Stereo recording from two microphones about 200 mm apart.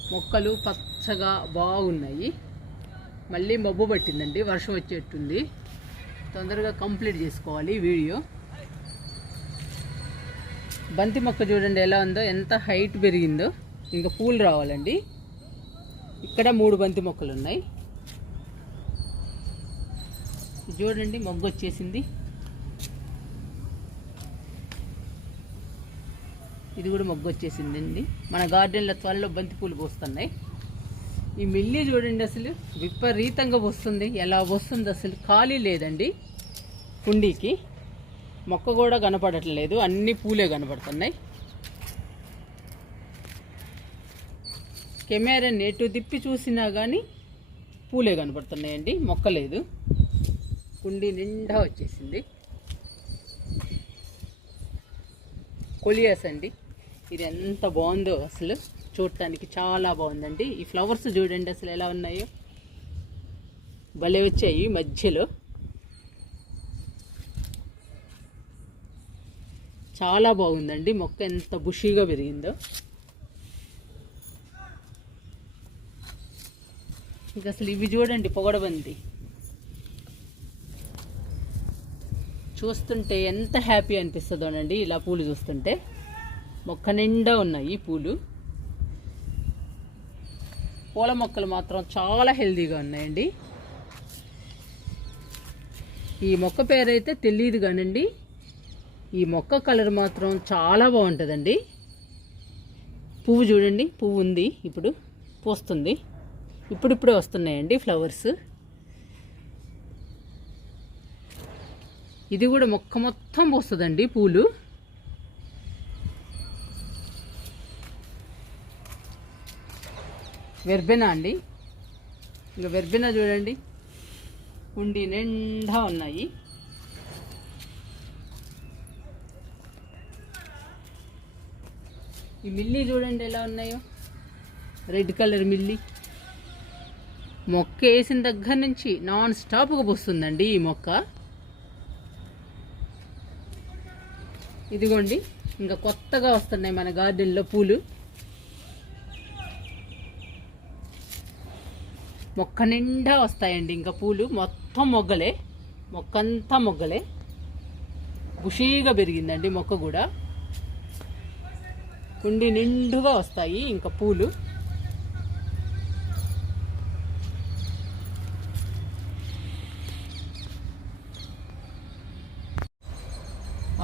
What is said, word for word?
మొక్కలు పచ్చగా బాగున్నాయి. మళ్ళీ మబ్బు పట్టిందండి, వర్షం వచ్చేట్టుంది. తొందరగా కంప్లీట్ చేసుకోవాలి వీడియో. బంతి మొక్క చూడండి ఎలా ఉందో, ఎంత హైట్ పెరిగిందో. ఇంకా పూలు రావాలండి. ఇక్కడ మూడు బంతి మొక్కలు ఉన్నాయి చూడండి, మొగ్గు వచ్చేసింది. ఇది కూడా మొగ్గు వచ్చేసిందండి. మన గార్డెన్లో త్వరలో బంతి పూలు పోస్తున్నాయి. ఈ మిల్లి చూడండి అసలు విపరీతంగా వస్తుంది. ఎలా వస్తుంది అసలు, ఖాళీ లేదండి కుండీకి. మొక్క కూడా కనపడట్లేదు, అన్ని పూలే కనపడుతున్నాయి. కెమెరా నెట్టు తిప్పి చూసినా కానీ పూలే కనపడుతున్నాయండి, మొక్క లేదు. కుండీ నిండా వచ్చేసింది. కొలియాస్ అండి, ఇది ఎంత బాగుందో అసలు, చూడటానికి చాలా బాగుందండి. ఈ ఫ్లవర్స్ చూడండి అసలు ఎలా ఉన్నాయో, భలే వచ్చాయి మధ్యలో. చాలా బాగుందండి మొక్క, ఎంత బుషీగా పెరిగిందో. ఇంకా అసలు ఇవి చూడండి పొగడబంది, చూస్తుంటే ఎంత హ్యాపీ అనిపిస్తుందోనండి ఇలా పూలు చూస్తుంటే. మొక్క నిండా ఉన్నాయి పూలు. పూల మొక్కలు మాత్రం చాలా హెల్తీగా ఉన్నాయండి. ఈ మొక్క పేరైతే తెలియదు కానండి, ఈ మొక్క కలర్ మాత్రం చాలా బాగుంటుందండి. పువ్వు చూడండి, పువ్వు ఉంది, ఇప్పుడు పోస్తుంది. ఇప్పుడిప్పుడే వస్తున్నాయండి ఫ్లవర్స్. ఇది కూడా మొక్క మొత్తం పోస్తుందండి పూలు. వెర్బెనా అండి, ఇంకా వెర్బెనా చూడండి కుండీ నిండా ఉన్నాయి. ఈ మిల్లీ చూడండి ఎలా ఉన్నాయో, రెడ్ కలర్ మిల్లీ. మొక్క వేసిన దగ్గర నుంచి నాన్ స్టాప్గా పోస్తుందండి ఈ మొక్క. ఇదిగోండి ఇంకా కొత్తగా వస్తున్నాయి మన గార్డెన్లో పూలు. మొక్క నిండా వస్తాయండి ఇంకా పూలు. మొత్తం మొగ్గలే, మొక్కంతా మొగ్గలే. బుషీగా పెరిగిందండి మొక్క కూడా. కుండి నిండుగా వస్తాయి ఇంకా పూలు.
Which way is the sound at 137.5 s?
45° left (ahead or behind).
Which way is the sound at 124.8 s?
40° left (ahead or behind).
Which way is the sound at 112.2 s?
45° left (ahead or behind).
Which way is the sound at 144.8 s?
50° left (ahead or behind).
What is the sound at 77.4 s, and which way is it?
Speech, 45° left (ahead or behind).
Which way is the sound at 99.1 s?
50° left (ahead or behind).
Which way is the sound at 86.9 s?
35° left (ahead or behind).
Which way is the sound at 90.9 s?
25° left (ahead or behind).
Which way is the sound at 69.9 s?
40° left (ahead or behind).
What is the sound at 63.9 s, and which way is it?
Speech, 40° left (ahead or behind).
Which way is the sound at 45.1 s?
45° left (ahead or behind).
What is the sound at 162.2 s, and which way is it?
Speech, 35° left (ahead or behind).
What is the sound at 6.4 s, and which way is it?
A woman's voice, 50° left (ahead or behind).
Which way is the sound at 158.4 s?
30° left (ahead or behind).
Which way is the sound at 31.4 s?
45° left (ahead or behind).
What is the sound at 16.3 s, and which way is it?
A woman's voice, 45° left (ahead or behind).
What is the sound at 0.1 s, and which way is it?
Speech, 55° left (ahead or behind).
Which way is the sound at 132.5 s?
50° left (ahead or behind).